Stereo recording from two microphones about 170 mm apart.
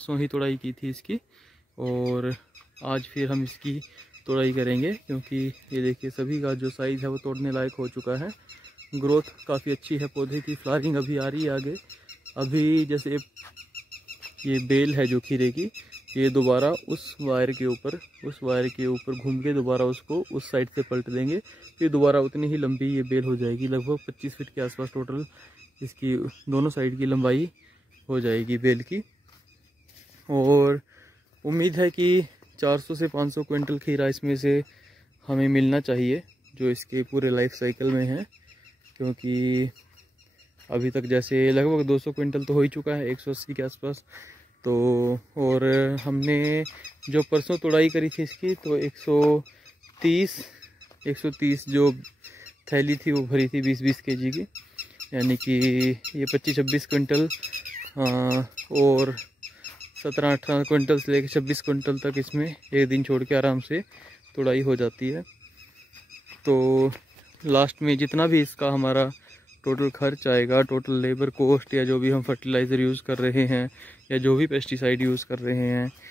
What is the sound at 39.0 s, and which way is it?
Speech, 25° right (ahead or behind).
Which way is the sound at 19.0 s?
5° right (ahead or behind).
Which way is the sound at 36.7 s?
20° right (ahead or behind).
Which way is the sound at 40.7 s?
10° right (ahead or behind).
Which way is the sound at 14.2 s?
Centre (ahead or behind).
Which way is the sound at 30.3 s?
20° right (ahead or behind).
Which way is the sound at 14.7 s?
5° right (ahead or behind).